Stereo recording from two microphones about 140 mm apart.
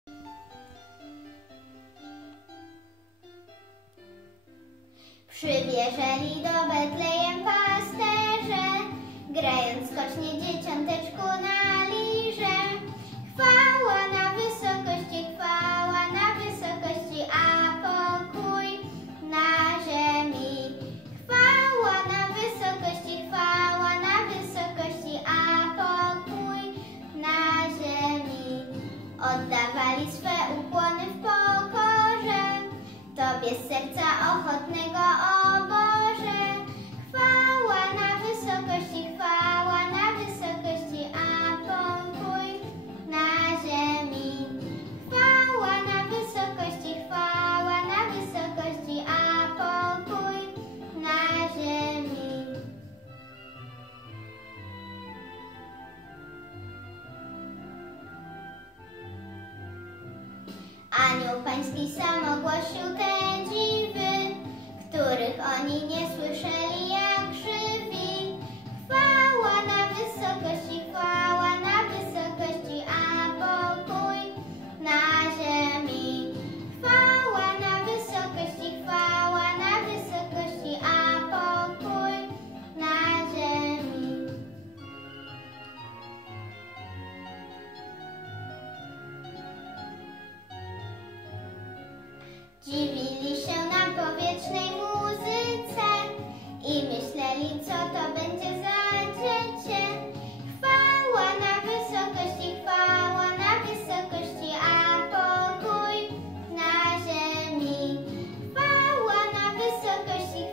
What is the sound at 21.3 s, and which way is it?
Child singing, 30° right (ahead or behind).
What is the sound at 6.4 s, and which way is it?
Child singing, 30° right (ahead or behind).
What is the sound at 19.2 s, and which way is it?
Child singing, 30° right (ahead or behind).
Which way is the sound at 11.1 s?
30° right (ahead or behind).